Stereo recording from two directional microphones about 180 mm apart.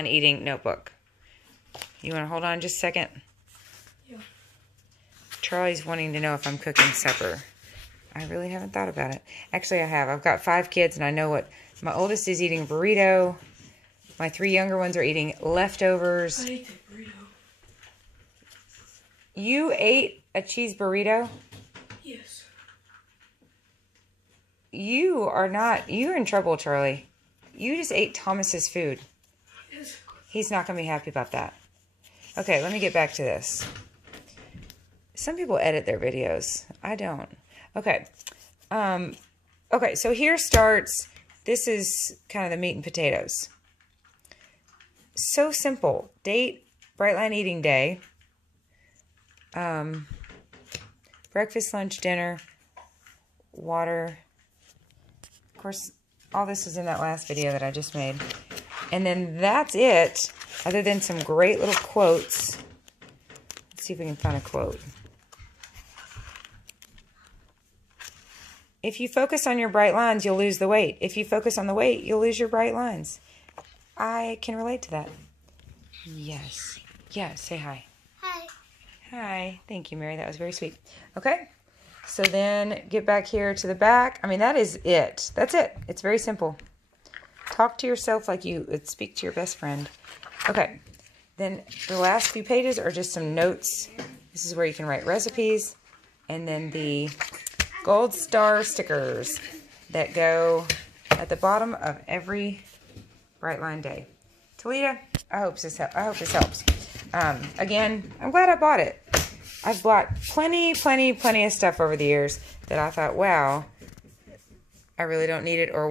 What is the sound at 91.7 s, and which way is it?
Speech, 15° right (ahead or behind).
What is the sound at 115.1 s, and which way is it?
Speech, 20° right (ahead or behind).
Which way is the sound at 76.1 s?
5° right (ahead or behind).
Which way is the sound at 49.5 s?
Centre (ahead or behind).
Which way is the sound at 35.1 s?
Centre (ahead or behind).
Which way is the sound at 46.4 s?
5° left (ahead or behind).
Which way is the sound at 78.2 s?
25° right (ahead or behind).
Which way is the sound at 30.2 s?
5° right (ahead or behind).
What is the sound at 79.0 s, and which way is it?
Speech, centre (ahead or behind).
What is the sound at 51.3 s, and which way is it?
Speech, centre (ahead or behind).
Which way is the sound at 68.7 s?
5° left (ahead or behind).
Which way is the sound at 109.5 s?
15° right (ahead or behind).